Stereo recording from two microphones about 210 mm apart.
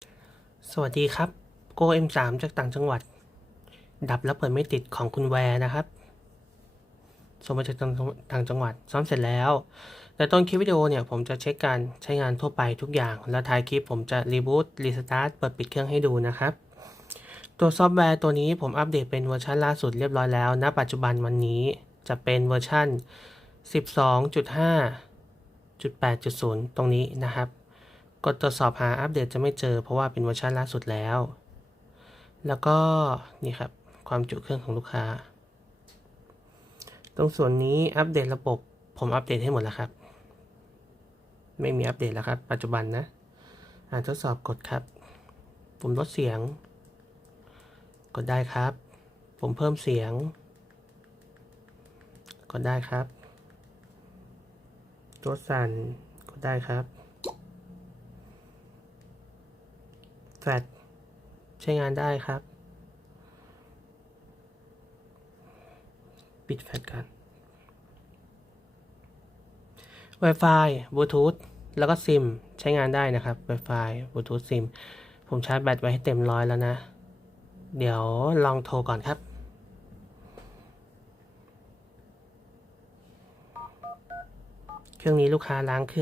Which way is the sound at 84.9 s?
10° right (ahead or behind).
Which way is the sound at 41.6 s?
10° right (ahead or behind).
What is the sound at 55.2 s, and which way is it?
Speech, 15° right (ahead or behind).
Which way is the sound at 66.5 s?
5° right (ahead or behind).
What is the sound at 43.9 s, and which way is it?
Speech, 15° right (ahead or behind).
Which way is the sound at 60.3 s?
15° right (ahead or behind).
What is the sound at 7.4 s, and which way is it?
Speech, centre (ahead or behind).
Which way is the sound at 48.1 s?
Centre (ahead or behind).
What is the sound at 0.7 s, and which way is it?
Speech, centre (ahead or behind).